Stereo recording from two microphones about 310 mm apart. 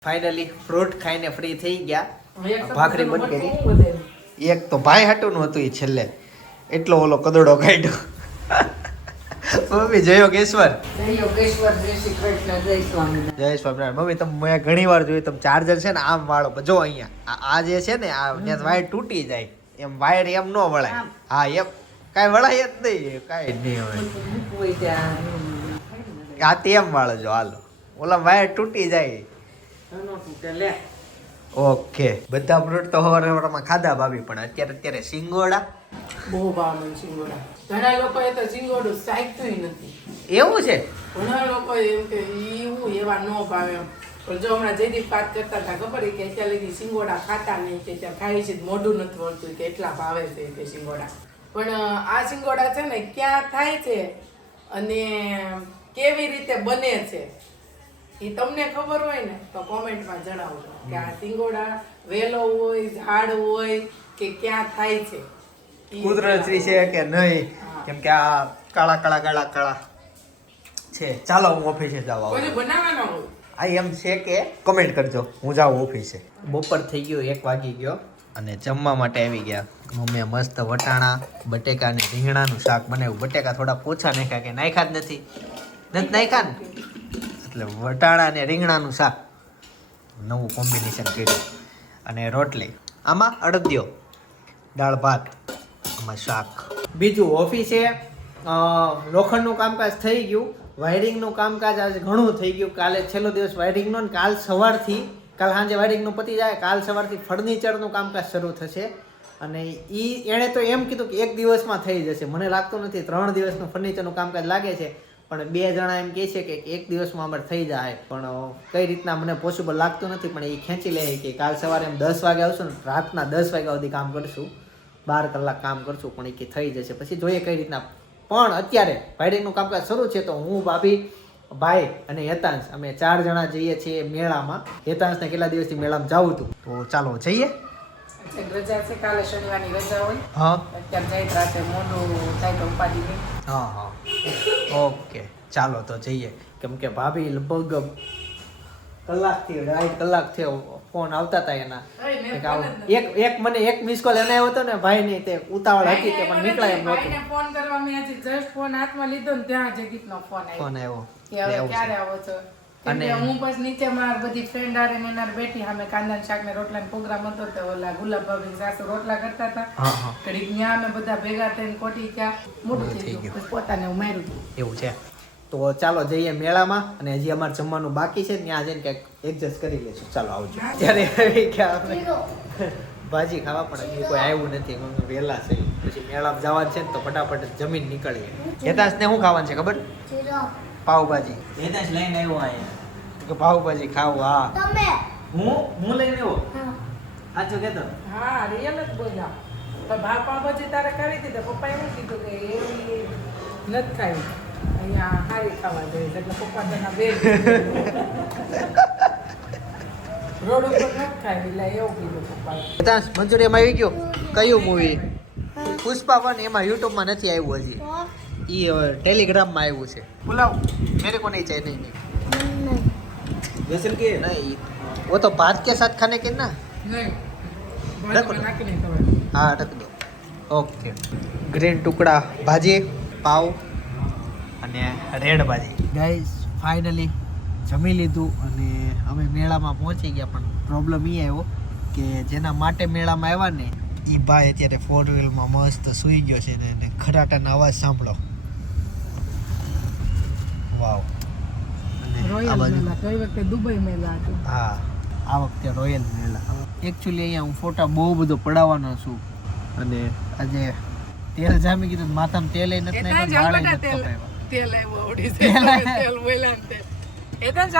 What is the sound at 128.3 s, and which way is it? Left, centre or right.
Speech, centre.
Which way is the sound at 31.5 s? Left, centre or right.
Centre.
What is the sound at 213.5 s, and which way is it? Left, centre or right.
Speech, centre.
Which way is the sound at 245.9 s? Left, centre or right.
Right.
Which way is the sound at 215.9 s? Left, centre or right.
Centre.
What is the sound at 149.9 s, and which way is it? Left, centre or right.
Speech, centre.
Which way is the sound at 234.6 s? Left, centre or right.
Centre.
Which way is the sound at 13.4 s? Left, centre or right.
Centre.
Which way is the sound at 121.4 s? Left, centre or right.
Centre.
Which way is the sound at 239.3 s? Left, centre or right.
Centre.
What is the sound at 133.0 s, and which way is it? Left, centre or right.
Speech, centre.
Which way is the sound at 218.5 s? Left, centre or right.
Right.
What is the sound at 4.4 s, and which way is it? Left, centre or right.
A man's voice, centre.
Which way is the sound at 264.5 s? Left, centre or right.
Right.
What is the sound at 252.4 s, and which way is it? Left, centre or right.
Speech, centre.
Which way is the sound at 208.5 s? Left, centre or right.
Centre.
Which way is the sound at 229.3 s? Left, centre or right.
Centre.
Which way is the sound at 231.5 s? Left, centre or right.
Centre.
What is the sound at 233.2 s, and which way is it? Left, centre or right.
Speech, centre.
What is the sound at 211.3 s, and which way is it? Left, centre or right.
Speech, centre.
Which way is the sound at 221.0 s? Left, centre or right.
Centre.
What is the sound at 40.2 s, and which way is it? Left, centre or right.
A man's voice, centre.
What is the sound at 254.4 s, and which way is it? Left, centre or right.
Speech, centre.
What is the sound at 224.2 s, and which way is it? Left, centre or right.
Speech, centre.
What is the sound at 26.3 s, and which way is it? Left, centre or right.
A man's voice, centre.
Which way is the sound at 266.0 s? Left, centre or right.
Right.